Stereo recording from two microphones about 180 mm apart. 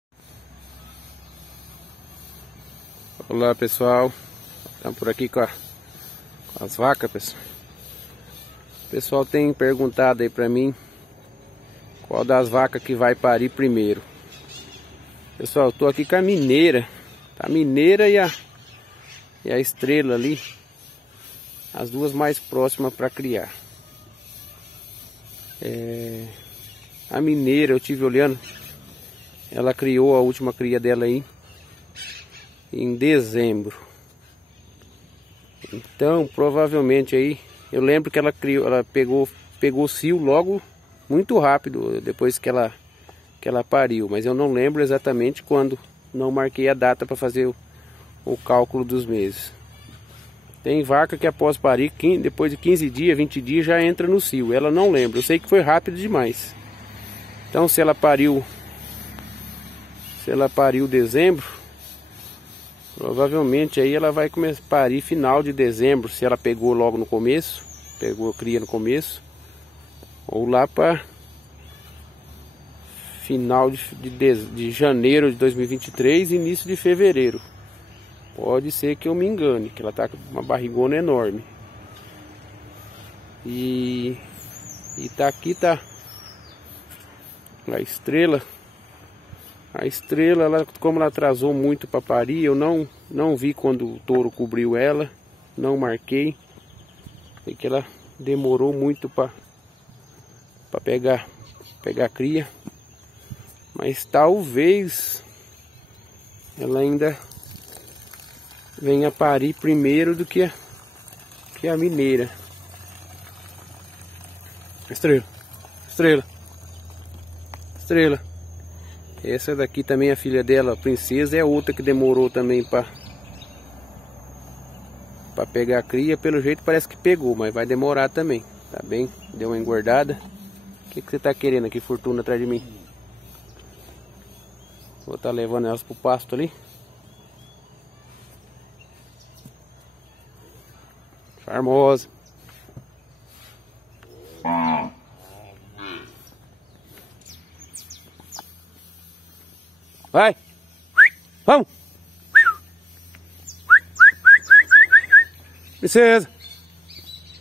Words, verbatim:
Olá pessoal, estamos por aqui com, a, com as vacas, pessoal. O pessoal tem perguntado aí pra mim qual das vacas que vai parir primeiro. Pessoal, eu tô aqui com a mineira, tá? A mineira e a, e a estrela ali, as duas mais próximas para criar. É, a mineira eu tive olhando, ela criou a última cria dela aí em dezembro. Então provavelmente aí, eu lembro que ela criou, ela pegou pegou cio logo muito rápido depois que ela que ela pariu, mas eu não lembro exatamente quando, não marquei a data para fazer o, o cálculo dos meses. Tem vaca que após parir, depois de quinze dias, vinte dias já entra no cio, ela não lembra, eu sei que foi rápido demais. Então se ela pariu se ela pariu dezembro, provavelmente aí ela vai começar a parir final de dezembro, se ela pegou logo no começo, pegou cria no começo, ou lá para final de, de, de janeiro de dois mil e vinte e três, início de fevereiro. Pode ser que eu me engane, que ela tá com uma barrigona enorme. E, e tá aqui, tá a estrela. A estrela, ela, como ela atrasou muito para parir, eu não, não vi quando o touro cobriu ela, não marquei. Sei que ela demorou muito para para pegar, pegar cria. Mas talvez ela ainda venha parir primeiro do que a, que a mineira. Estrela, estrela, estrela. Essa daqui também, a filha dela, a princesa, é outra que demorou também para para pegar a cria. Pelo jeito parece que pegou, mas vai demorar também. Tá bem? Deu uma engordada. O que, que você tá querendo aqui, Fortuna, atrás de mim? Vou estar levando elas pro pasto ali. Charmosa. Vai! Vamos! Princesa!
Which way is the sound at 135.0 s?
5° left (ahead or behind).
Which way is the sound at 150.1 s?
Centre (ahead or behind).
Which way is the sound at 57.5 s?
Centre (ahead or behind).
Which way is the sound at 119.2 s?
5° left (ahead or behind).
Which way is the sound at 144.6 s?
40° left (ahead or behind).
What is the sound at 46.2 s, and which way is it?
Speech, 5° right (ahead or behind).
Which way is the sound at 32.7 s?
Centre (ahead or behind).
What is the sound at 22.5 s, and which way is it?
Speech, 5° left (ahead or behind).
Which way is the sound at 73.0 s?
Centre (ahead or behind).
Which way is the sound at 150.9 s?
Centre (ahead or behind).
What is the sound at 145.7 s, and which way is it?
Music, 40° left (ahead or behind).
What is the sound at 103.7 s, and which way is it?
Speech, centre (ahead or behind).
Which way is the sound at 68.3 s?
Centre (ahead or behind).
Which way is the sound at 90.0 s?
Centre (ahead or behind).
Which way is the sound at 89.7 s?
Centre (ahead or behind).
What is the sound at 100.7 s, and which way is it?
Speech, centre (ahead or behind).